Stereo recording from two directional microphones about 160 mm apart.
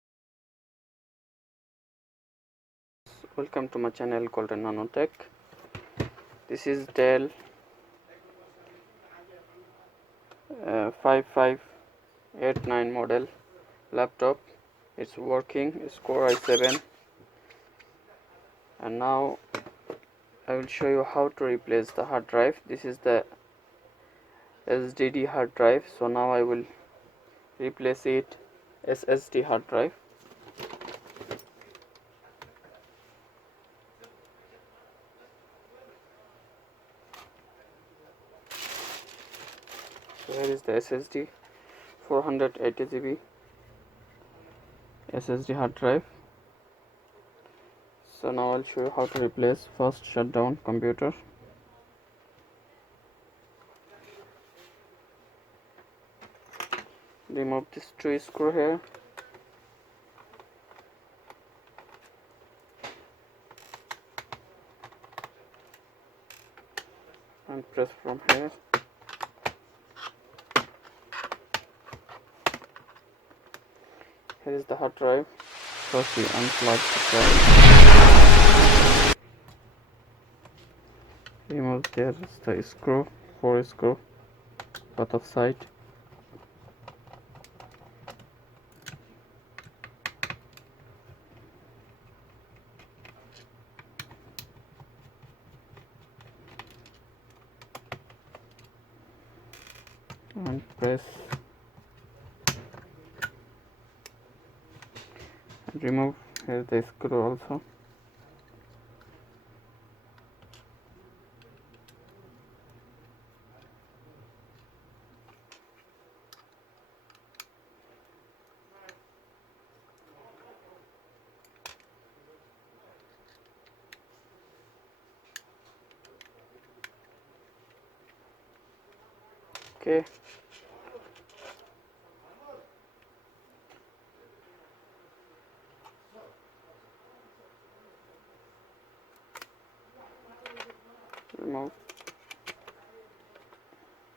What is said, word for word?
Welcome to my channel Golden Nanotech. This is Dell uh, five five eight nine model laptop. It's working. It's Core i seven, and now I will show you how to replace the hard drive. This is the S D D hard drive, so now I will replace it S S D hard drive. So here is the S S D, four hundred eighty G B S S D hard drive. So now I'll show you how to replace. First, shut down computer. Remove this two screw here. And press from here. Here is the hard drive. First we unplug the drive. Remove there is the screw, four screw, both of side. And press and remove here the screw also. Okay. Remove.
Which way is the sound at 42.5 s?
5° left (ahead or behind).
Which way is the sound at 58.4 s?
20° left (ahead or behind).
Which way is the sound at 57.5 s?
5° left (ahead or behind).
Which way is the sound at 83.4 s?
25° left (ahead or behind).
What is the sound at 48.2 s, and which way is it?
Speech, 20° left (ahead or behind).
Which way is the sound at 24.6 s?
5° left (ahead or behind).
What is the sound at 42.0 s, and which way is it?
Speech, 15° right (ahead or behind).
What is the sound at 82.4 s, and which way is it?
Speech, 10° left (ahead or behind).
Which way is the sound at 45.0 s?
10° left (ahead or behind).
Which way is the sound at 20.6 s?
Centre (ahead or behind).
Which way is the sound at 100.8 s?
35° left (ahead or behind).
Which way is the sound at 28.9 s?
60° left (ahead or behind).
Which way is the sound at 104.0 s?
5° left (ahead or behind).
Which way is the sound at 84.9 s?
25° left (ahead or behind).